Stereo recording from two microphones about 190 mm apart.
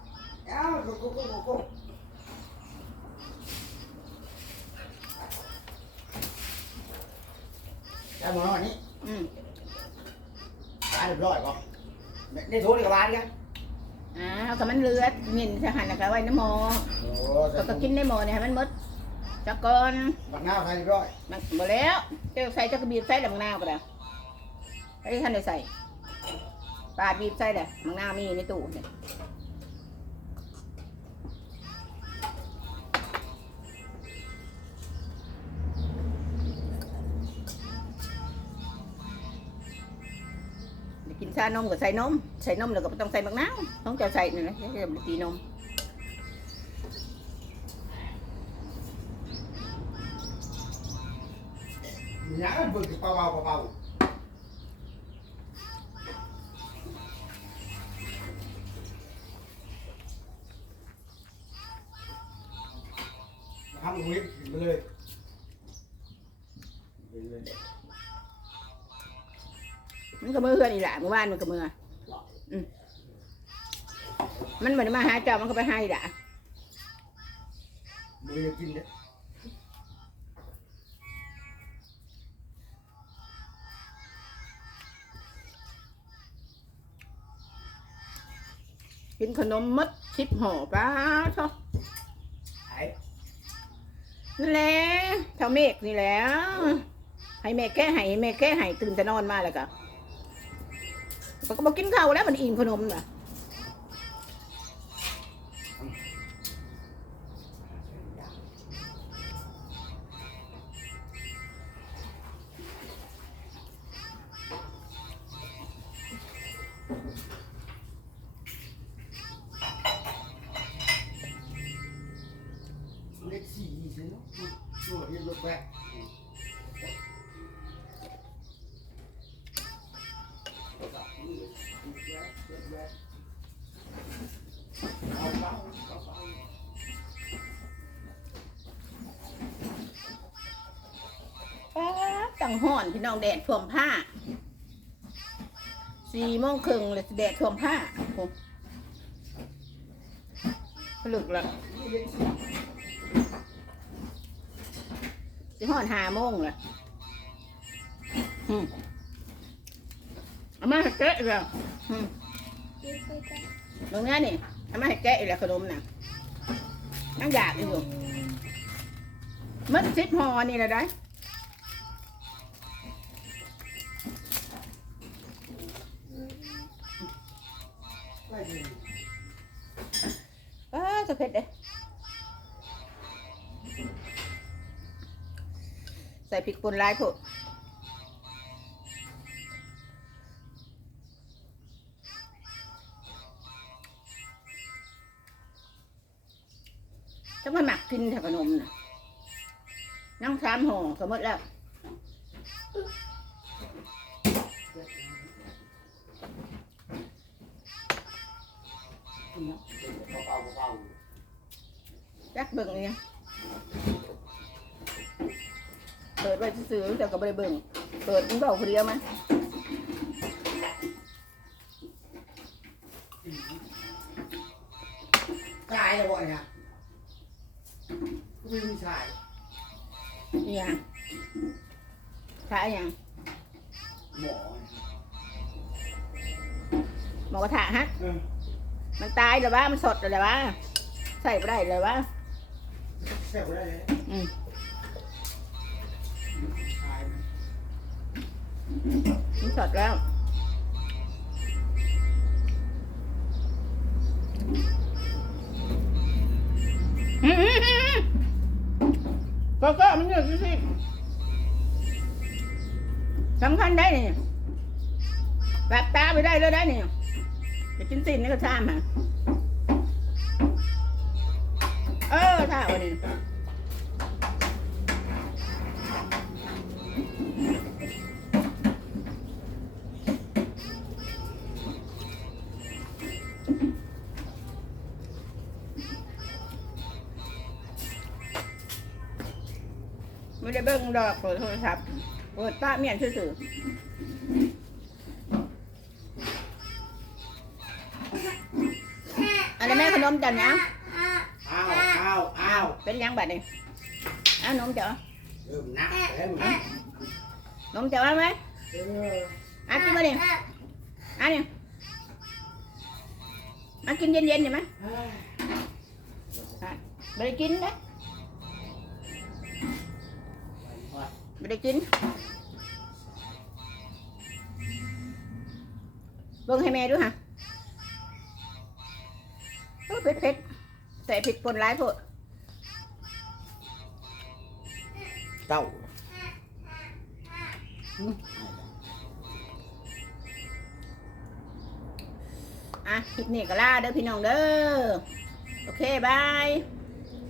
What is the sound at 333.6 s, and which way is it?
Music, 50° left (ahead or behind).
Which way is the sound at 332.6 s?
50° left (ahead or behind).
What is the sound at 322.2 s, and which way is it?
Music, 50° left (ahead or behind).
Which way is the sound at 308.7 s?
50° left (ahead or behind).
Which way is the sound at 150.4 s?
50° left (ahead or behind).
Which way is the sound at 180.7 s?
Centre (ahead or behind).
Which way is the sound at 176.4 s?
50° left (ahead or behind).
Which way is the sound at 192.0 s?
50° left (ahead or behind).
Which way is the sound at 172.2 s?
50° left (ahead or behind).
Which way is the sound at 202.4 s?
50° left (ahead or behind).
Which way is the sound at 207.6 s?
50° left (ahead or behind).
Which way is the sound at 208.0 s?
50° left (ahead or behind).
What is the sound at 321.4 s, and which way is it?
A woman's voice, centre (ahead or behind).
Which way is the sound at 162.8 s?
50° left (ahead or behind).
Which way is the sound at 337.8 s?
50° left (ahead or behind).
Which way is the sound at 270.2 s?
50° left (ahead or behind).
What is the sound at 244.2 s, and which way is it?
Music, 50° left (ahead or behind).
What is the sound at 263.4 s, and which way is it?
Speech, centre (ahead or behind).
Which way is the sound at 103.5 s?
50° left (ahead or behind).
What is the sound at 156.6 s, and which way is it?
Music, 50° left (ahead or behind).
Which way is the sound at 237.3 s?
5° right (ahead or behind).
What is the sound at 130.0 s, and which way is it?
Dishes, 50° left (ahead or behind).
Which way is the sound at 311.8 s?
50° left (ahead or behind).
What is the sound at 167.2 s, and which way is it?
Speech, centre (ahead or behind).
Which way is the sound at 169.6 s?
Centre (ahead or behind).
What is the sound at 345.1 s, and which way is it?
Music, 50° left (ahead or behind).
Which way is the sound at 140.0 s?
50° left (ahead or behind).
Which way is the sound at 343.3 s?
Centre (ahead or behind).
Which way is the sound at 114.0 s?
50° left (ahead or behind).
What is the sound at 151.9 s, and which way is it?
Speech, 50° left (ahead or behind).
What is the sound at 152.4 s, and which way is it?
Train, 50° left (ahead or behind).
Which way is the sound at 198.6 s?
50° left (ahead or behind).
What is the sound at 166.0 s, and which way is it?
Children playing, 50° left (ahead or behind).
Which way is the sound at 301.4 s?
55° left (ahead or behind).